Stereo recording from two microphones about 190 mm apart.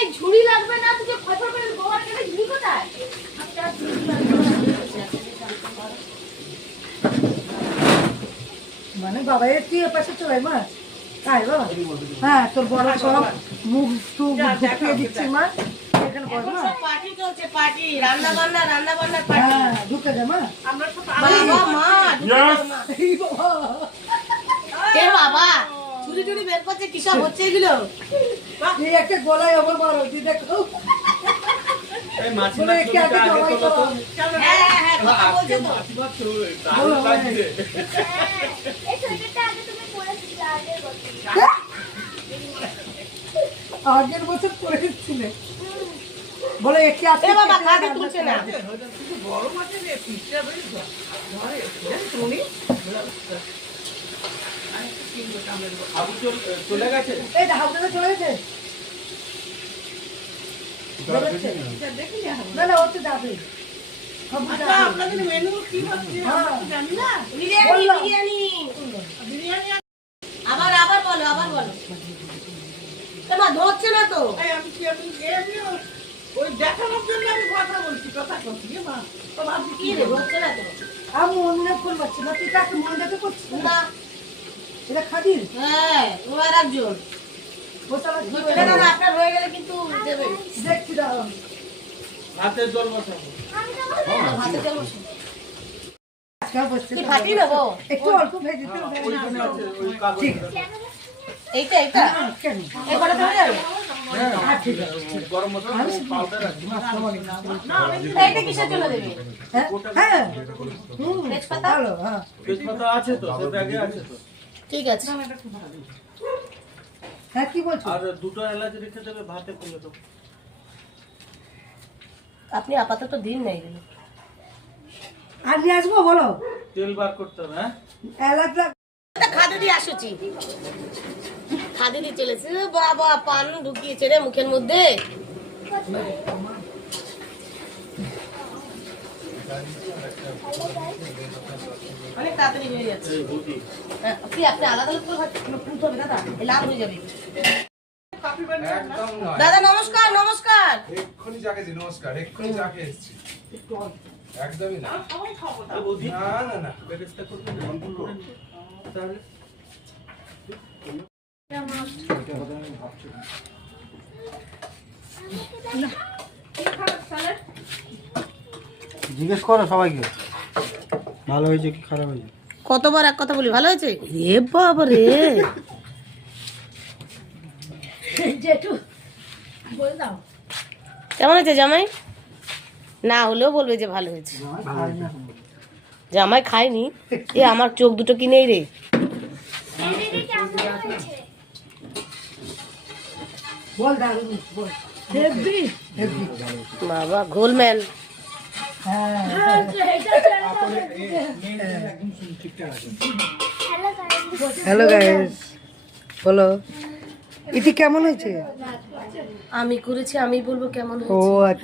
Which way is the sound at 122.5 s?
10° right (ahead or behind).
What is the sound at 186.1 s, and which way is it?
Speech, 10° right (ahead or behind).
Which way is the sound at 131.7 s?
25° left (ahead or behind).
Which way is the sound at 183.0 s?
10° right (ahead or behind).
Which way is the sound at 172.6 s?
15° right (ahead or behind).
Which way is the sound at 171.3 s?
40° left (ahead or behind).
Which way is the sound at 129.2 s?
60° left (ahead or behind).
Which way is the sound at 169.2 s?
10° right (ahead or behind).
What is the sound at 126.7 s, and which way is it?
Speech, 15° left (ahead or behind).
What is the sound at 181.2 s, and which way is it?
Speech, 10° right (ahead or behind).